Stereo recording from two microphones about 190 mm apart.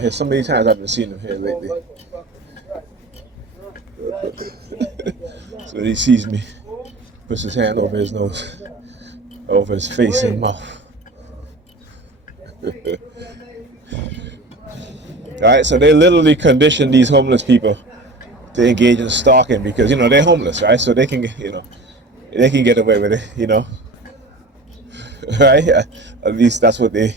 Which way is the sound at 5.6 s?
70° right (ahead or behind).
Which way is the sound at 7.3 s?
75° right (ahead or behind).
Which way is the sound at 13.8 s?
70° right (ahead or behind).